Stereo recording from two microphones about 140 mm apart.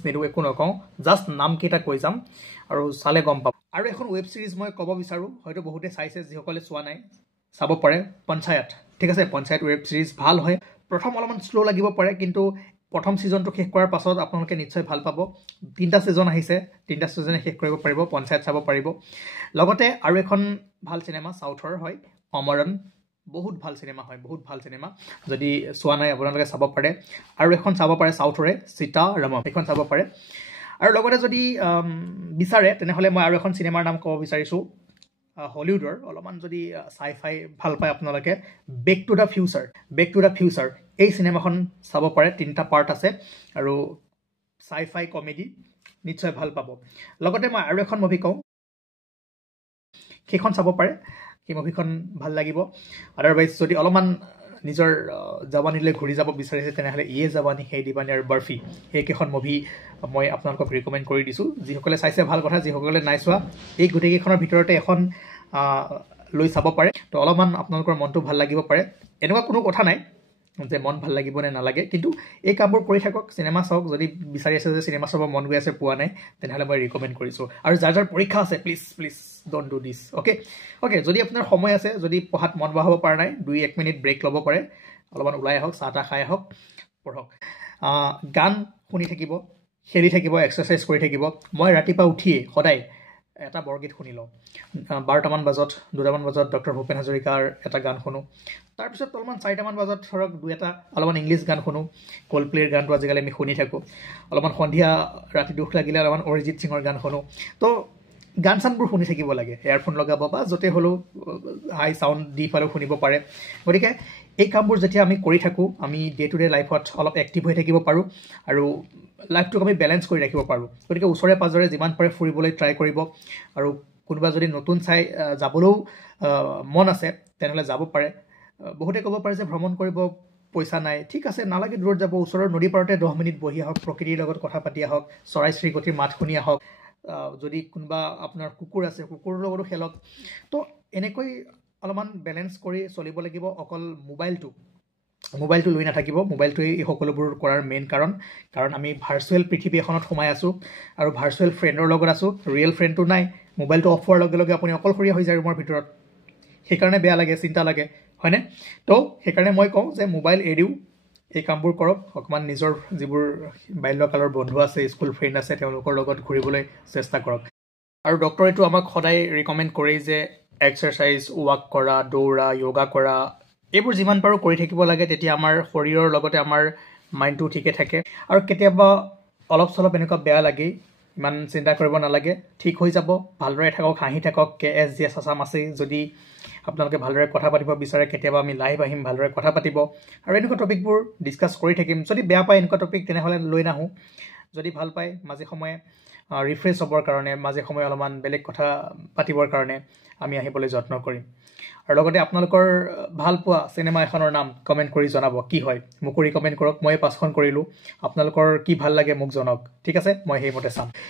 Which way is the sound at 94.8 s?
20° right (ahead or behind).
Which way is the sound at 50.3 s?
15° right (ahead or behind).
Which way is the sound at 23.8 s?
20° right (ahead or behind).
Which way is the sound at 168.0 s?
25° right (ahead or behind).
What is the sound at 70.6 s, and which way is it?
Speech, 15° right (ahead or behind).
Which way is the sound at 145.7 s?
25° right (ahead or behind).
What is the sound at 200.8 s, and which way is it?
Speech, 30° right (ahead or behind).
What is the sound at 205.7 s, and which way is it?
Speech, 25° right (ahead or behind).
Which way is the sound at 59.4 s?
20° right (ahead or behind).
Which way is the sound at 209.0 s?
20° right (ahead or behind).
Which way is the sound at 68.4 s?
15° right (ahead or behind).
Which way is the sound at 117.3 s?
15° right (ahead or behind).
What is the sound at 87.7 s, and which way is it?
Speech, 25° right (ahead or behind).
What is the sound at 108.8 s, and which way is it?
Speech, 20° right (ahead or behind).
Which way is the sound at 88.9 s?
15° right (ahead or behind).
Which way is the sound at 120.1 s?
20° right (ahead or behind).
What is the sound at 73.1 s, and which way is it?
Speech, 20° right (ahead or behind).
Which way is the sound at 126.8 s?
15° right (ahead or behind).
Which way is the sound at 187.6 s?
20° right (ahead or behind).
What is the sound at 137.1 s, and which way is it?
Speech, 20° right (ahead or behind).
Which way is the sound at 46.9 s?
10° right (ahead or behind).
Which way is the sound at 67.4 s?
30° right (ahead or behind).